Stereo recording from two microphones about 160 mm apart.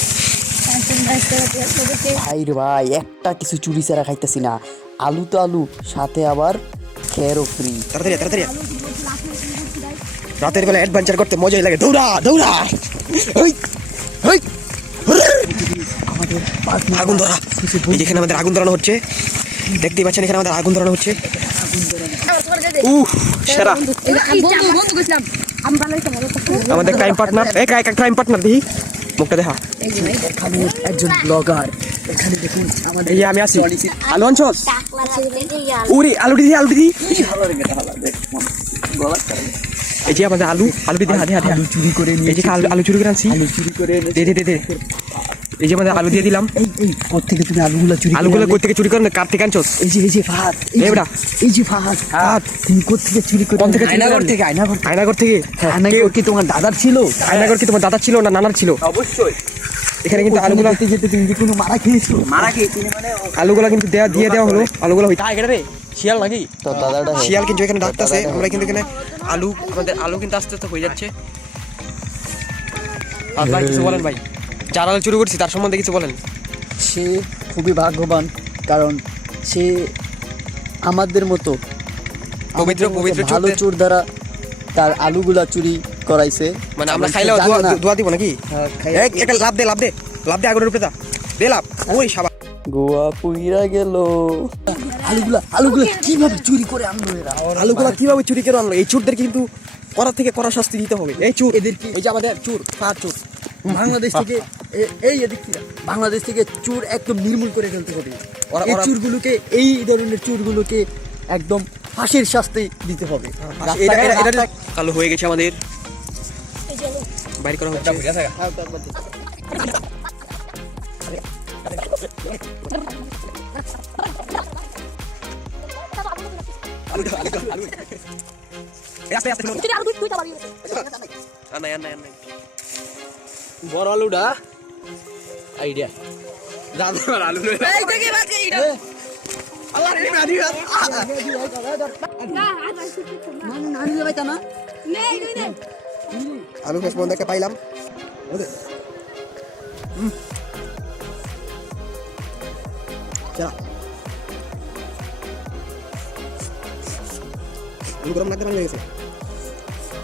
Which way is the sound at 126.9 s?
20° left (ahead or behind).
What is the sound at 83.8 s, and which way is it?
Speech, 35° right (ahead or behind).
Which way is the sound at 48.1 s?
5° right (ahead or behind).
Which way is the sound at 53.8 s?
65° right (ahead or behind).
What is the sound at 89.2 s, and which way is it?
Speech, 5° left (ahead or behind).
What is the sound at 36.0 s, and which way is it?
Speech, 15° right (ahead or behind).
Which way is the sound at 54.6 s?
15° right (ahead or behind).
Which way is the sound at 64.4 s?
15° right (ahead or behind).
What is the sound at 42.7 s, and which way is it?
Speech, 5° right (ahead or behind).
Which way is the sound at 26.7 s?
10° right (ahead or behind).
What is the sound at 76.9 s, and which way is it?
Speech, 40° right (ahead or behind).